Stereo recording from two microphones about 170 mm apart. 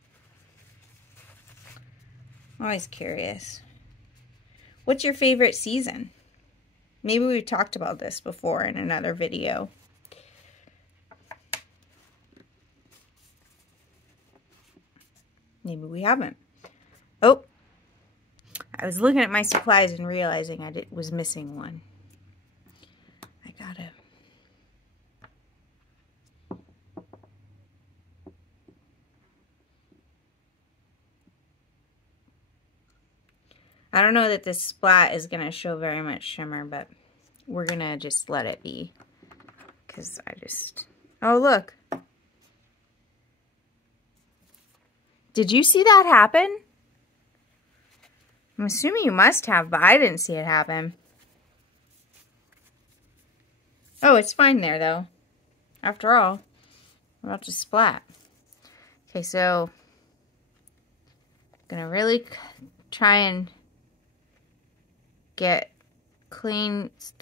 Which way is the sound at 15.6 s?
35° left (ahead or behind).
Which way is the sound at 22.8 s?
25° left (ahead or behind).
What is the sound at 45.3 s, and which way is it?
A woman's voice, 25° left (ahead or behind).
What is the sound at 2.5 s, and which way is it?
Speech, 45° left (ahead or behind).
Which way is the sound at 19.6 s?
30° left (ahead or behind).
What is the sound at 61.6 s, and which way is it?
A woman's voice, 25° left (ahead or behind).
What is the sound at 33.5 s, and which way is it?
Speech, 35° left (ahead or behind).